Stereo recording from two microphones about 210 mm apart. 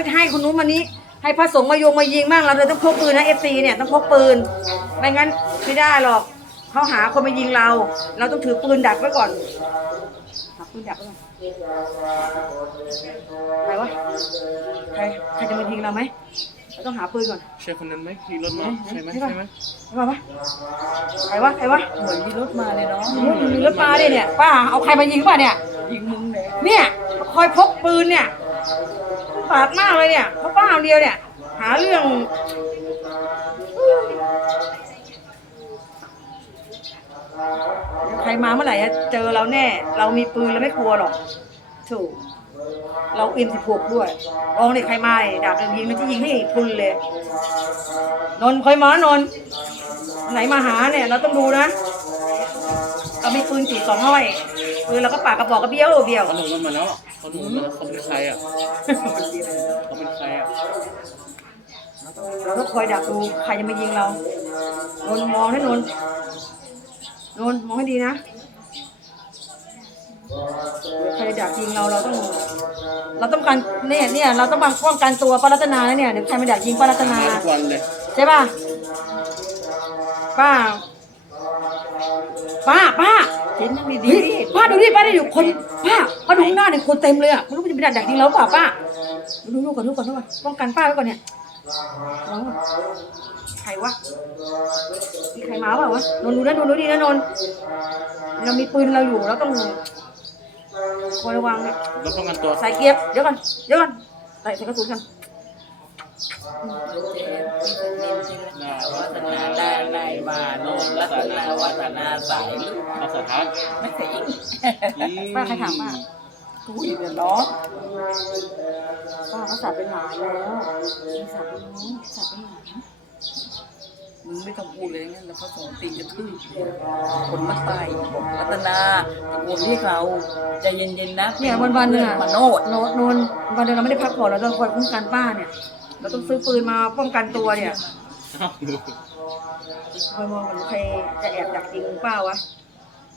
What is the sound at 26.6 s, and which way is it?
A woman's voice, centre (ahead or behind).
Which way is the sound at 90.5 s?
Centre (ahead or behind).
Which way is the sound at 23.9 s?
Centre (ahead or behind).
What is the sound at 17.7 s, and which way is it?
Speech, 45° right (ahead or behind).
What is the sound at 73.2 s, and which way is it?
A woman's voice, centre (ahead or behind).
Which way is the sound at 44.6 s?
Centre (ahead or behind).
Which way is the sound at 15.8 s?
Centre (ahead or behind).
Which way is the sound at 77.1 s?
40° right (ahead or behind).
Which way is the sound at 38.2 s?
Centre (ahead or behind).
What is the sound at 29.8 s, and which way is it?
A woman's voice, centre (ahead or behind).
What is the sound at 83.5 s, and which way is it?
A woman's voice, 10° right (ahead or behind).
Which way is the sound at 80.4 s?
Centre (ahead or behind).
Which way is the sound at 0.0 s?
5° left (ahead or behind).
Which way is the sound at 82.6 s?
Centre (ahead or behind).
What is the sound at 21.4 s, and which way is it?
Speech, centre (ahead or behind).